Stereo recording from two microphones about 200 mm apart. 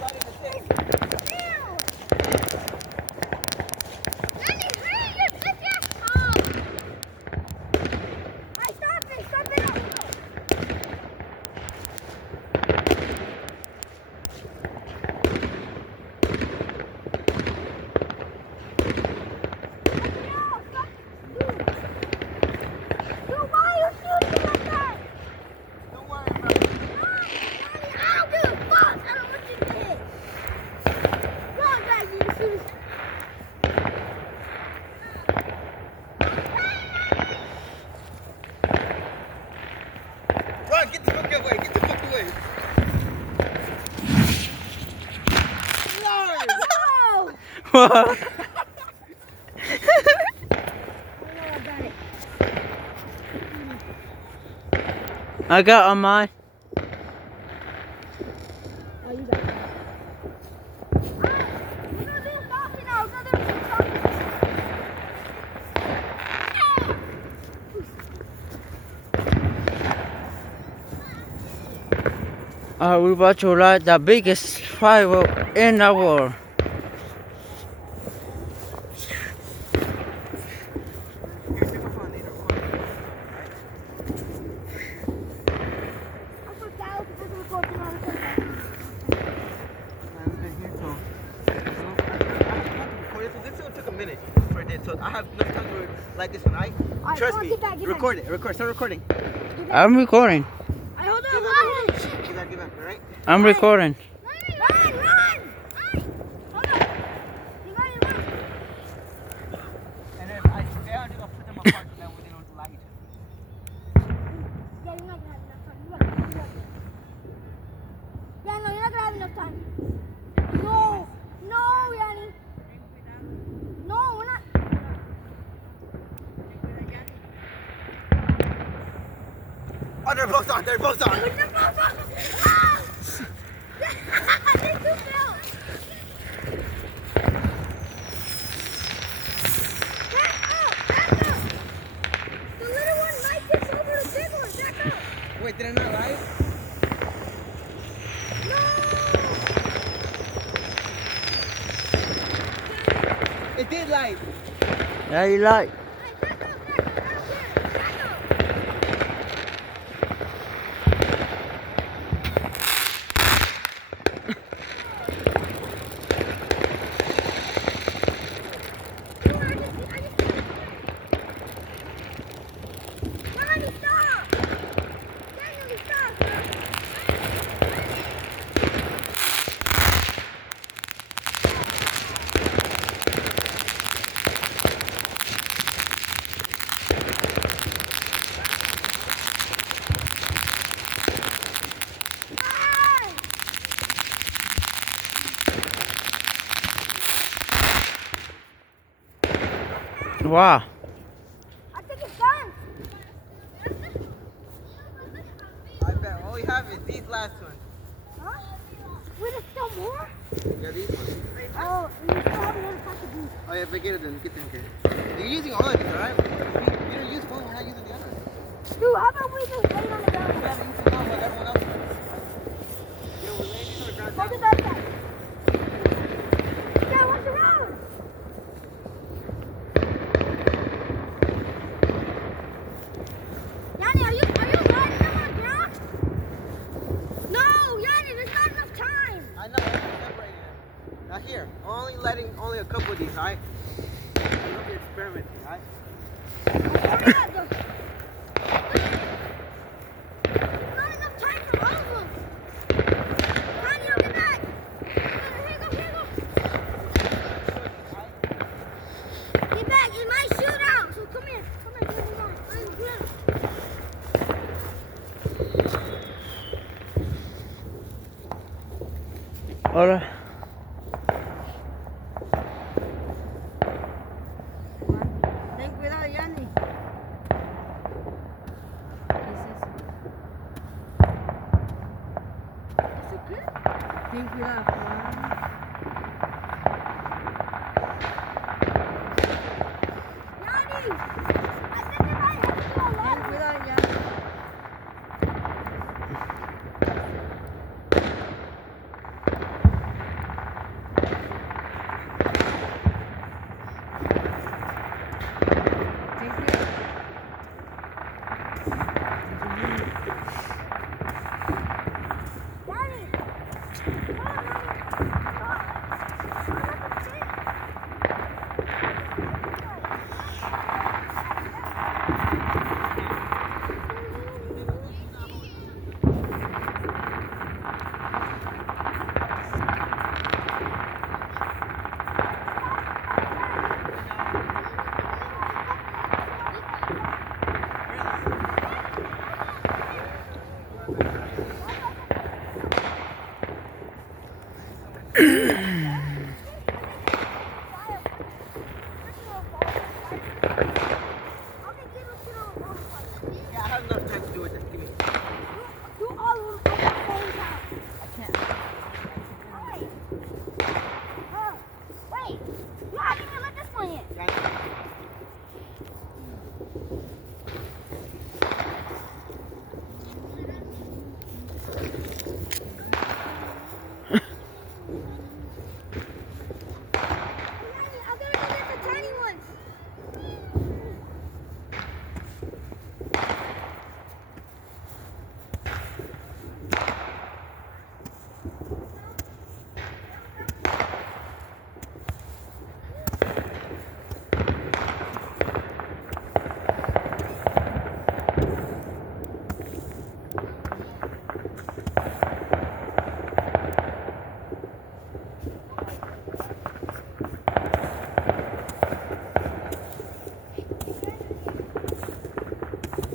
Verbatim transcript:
Get the fuck away, get the fuck away. No! What? I got on mine. Oh, you got it. We're gonna do coffee now. We're gonna do coffee. Uh, we about to ride the biggest firework in the world. So I have enough time to like this one, right? Right, trust me. Back, record back. it. Record. Start recording. I'm recording. I hold on. Run. Give that, give that, right? I'm run. recording. Run, run, run. Hold on. You got it, run. And if I fail, I'm gonna put them apart so that way they don't lag each other. Yeah, you're not gonna have enough time. Yeah, no, you're not gonna have enough time. No, no, Yanni. No, we're not. Oh, they're both on, they're both on. They're both on. Ah! They two fell. Back up, back up. The little one might kick over the big one. Back up. Wait, did I not lie? No. It did lie. Yeah, you lied. Wow. I think it's done. I bet all we have is these last ones. Huh? Wait, there's still more? Yeah, these ones. Oh, and you still have one pack of these. Oh yeah, forget it then. Get them here. You're using all of these, right? You don't use one, we're not using the other. Dude, how about we just lay it on the ground? Yeah, we using one like everyone else does. You know, we're laying these on the ground. Focus on that. Yeah, watch around. Yanni, are you, are you laying them on the ground? No, Yanni, there's not enough time. I know, I'm separating them. Now here, only letting only a couple of these, right? We'll be experimenting, right? Hurry up, though. Not enough time for all of them. Yanni, I'll get back. Here you go, here you go. Get back, it might shoot out, so come here. Come here, come here. I'm good. Hola. Ten cuidado, Yanni. ¿Qué es eso? ¿Eso qué? Ten cuidado, Juan. Yanni! I think you might have to go along. Ten cuidado, Yanni.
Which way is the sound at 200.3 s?
10° left (ahead or behind).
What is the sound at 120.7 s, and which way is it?
Fireworks, 20° right (ahead or behind).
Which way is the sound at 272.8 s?
45° right (ahead or behind).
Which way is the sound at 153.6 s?
65° right (ahead or behind).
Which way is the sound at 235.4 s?
65° right (ahead or behind).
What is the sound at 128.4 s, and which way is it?
Fireworks, 60° left (ahead or behind).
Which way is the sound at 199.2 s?
60° left (ahead or behind).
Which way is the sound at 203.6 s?
70° right (ahead or behind).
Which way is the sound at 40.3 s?
50° left (ahead or behind).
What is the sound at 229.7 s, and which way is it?
Fireworks, 55° left (ahead or behind).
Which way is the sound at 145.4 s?
50° right (ahead or behind).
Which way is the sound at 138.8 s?
60° left (ahead or behind).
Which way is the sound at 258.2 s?
65° left (ahead or behind).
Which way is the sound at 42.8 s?
45° left (ahead or behind).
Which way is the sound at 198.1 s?
10° left (ahead or behind).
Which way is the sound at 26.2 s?
40° left (ahead or behind).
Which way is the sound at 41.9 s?
90° left.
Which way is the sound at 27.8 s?
55° right (ahead or behind).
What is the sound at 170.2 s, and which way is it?
Fireworks, 60° left (ahead or behind).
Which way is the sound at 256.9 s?
60° left (ahead or behind).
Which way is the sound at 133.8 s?
65° right (ahead or behind).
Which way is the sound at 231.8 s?
60° left (ahead or behind).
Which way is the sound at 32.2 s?
55° left (ahead or behind).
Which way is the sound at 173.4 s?
50° right (ahead or behind).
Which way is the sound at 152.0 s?
65° left (ahead or behind).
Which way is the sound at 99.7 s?
5° right (ahead or behind).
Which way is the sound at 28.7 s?
60° right (ahead or behind).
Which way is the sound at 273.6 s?
25° right (ahead or behind).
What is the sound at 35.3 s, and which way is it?
Fireworks, 60° left (ahead or behind).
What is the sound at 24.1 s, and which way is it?
Fireworks, 40° left (ahead or behind).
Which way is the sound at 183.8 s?
10° left (ahead or behind).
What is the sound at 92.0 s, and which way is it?
Fireworks, 90° left.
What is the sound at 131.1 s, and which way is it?
Speech, 50° right (ahead or behind).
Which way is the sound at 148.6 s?
60° left (ahead or behind).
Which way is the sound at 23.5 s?
20° left (ahead or behind).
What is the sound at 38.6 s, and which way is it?
Fireworks, 65° left (ahead or behind).